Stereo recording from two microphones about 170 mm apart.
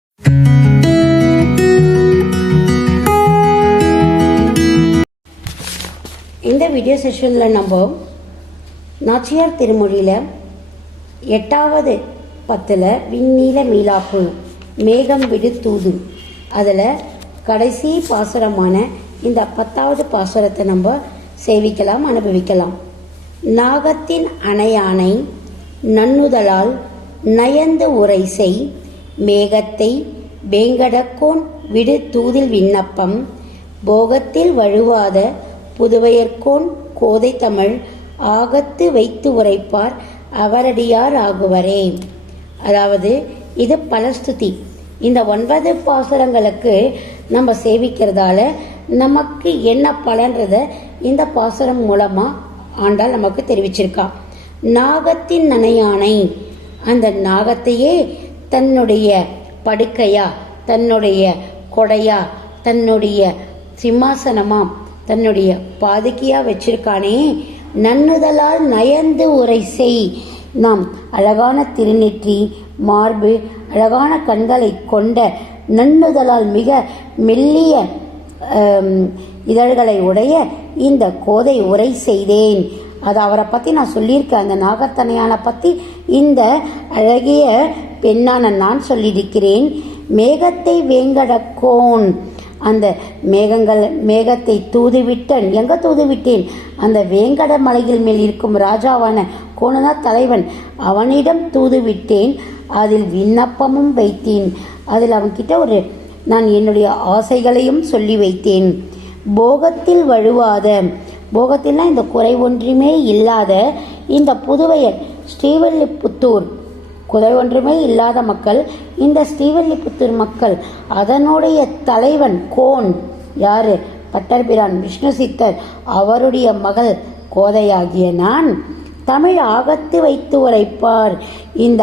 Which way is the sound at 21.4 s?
65° left (ahead or behind).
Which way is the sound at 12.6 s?
55° left (ahead or behind).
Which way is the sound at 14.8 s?
55° left (ahead or behind).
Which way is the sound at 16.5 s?
65° left (ahead or behind).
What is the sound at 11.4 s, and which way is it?
A woman's voice, 65° left (ahead or behind).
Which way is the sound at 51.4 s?
60° left (ahead or behind).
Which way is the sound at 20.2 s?
65° left (ahead or behind).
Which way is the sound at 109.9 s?
25° left (ahead or behind).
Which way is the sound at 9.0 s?
35° left (ahead or behind).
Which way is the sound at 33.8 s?
65° left (ahead or behind).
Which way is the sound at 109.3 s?
25° left (ahead or behind).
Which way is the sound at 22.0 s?
60° left (ahead or behind).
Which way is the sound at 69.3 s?
50° left (ahead or behind).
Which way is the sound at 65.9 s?
65° left (ahead or behind).